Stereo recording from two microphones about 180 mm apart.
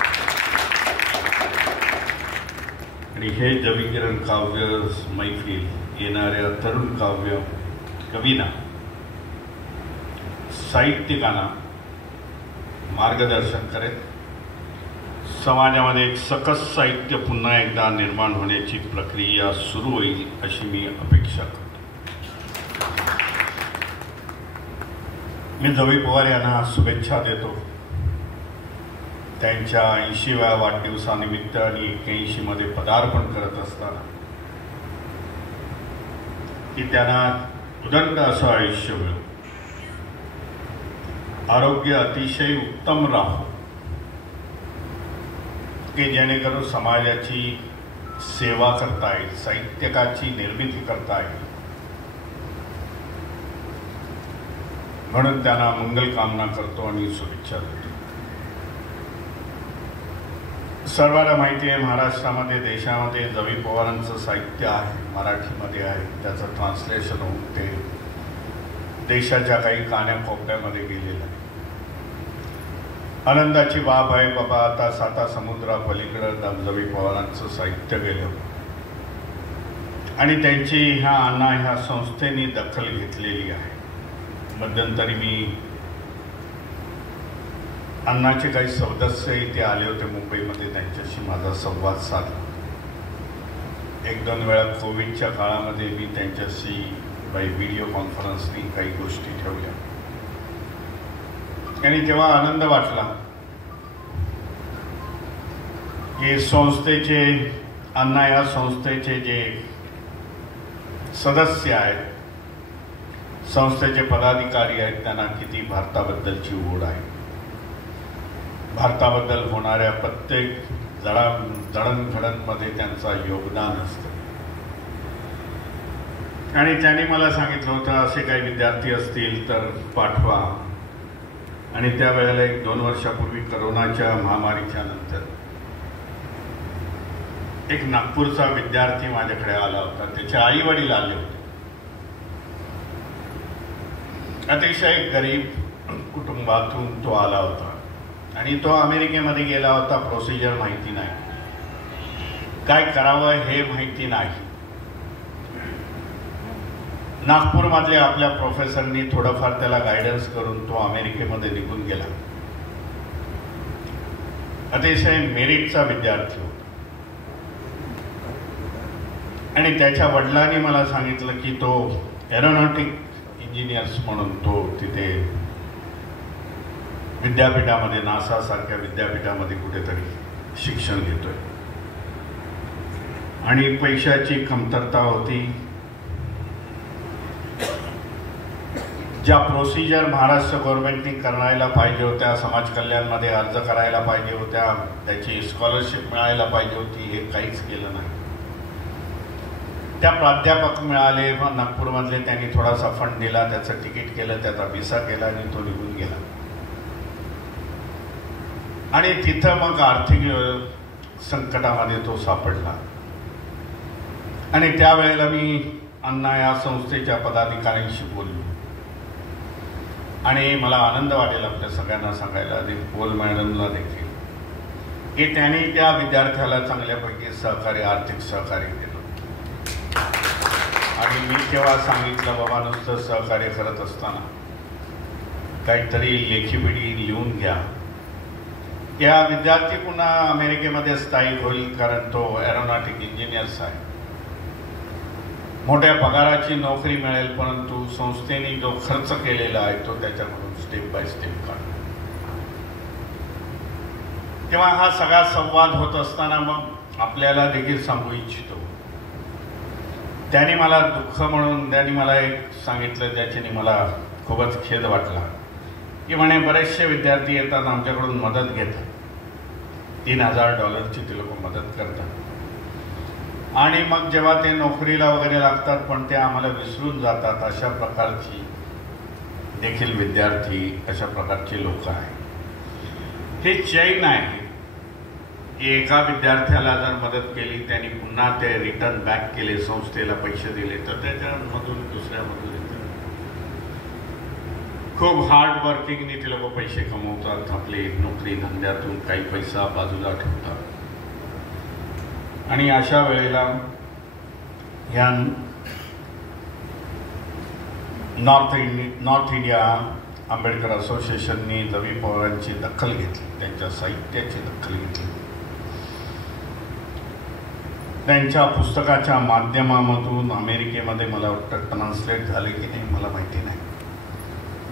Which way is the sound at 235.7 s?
30° left (ahead or behind).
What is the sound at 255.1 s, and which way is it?
A man's voice, 30° left (ahead or behind).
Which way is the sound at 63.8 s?
30° left (ahead or behind).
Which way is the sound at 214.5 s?
30° left (ahead or behind).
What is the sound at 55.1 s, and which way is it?
A man's voice, 25° left (ahead or behind).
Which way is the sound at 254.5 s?
30° left (ahead or behind).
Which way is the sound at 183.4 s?
50° left (ahead or behind).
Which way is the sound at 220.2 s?
30° left (ahead or behind).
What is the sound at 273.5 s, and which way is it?
A man's voice, 30° left (ahead or behind).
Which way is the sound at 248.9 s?
30° left (ahead or behind).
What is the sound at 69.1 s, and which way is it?
A man's voice, 25° left (ahead or behind).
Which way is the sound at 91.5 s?
25° left (ahead or behind).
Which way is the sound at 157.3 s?
30° left (ahead or behind).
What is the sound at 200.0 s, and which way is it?
A man's voice, 30° left (ahead or behind).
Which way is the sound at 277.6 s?
35° left (ahead or behind).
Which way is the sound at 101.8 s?
30° left (ahead or behind).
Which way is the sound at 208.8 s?
30° left (ahead or behind).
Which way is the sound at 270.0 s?
30° left (ahead or behind).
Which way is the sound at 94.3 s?
25° left (ahead or behind).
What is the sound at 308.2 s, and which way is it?
A man's voice, 25° left (ahead or behind).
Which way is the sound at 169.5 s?
30° left (ahead or behind).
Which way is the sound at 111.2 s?
30° left (ahead or behind).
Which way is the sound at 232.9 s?
25° left (ahead or behind).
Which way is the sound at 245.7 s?
30° left (ahead or behind).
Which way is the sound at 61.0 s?
25° left (ahead or behind).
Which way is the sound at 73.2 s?
25° left (ahead or behind).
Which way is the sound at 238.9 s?
30° left (ahead or behind).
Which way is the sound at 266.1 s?
30° left (ahead or behind).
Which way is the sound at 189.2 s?
35° left (ahead or behind).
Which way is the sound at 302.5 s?
35° left (ahead or behind).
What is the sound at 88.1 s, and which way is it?
A man's voice, 25° left (ahead or behind).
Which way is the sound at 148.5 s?
30° left (ahead or behind).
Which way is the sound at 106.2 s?
30° left (ahead or behind).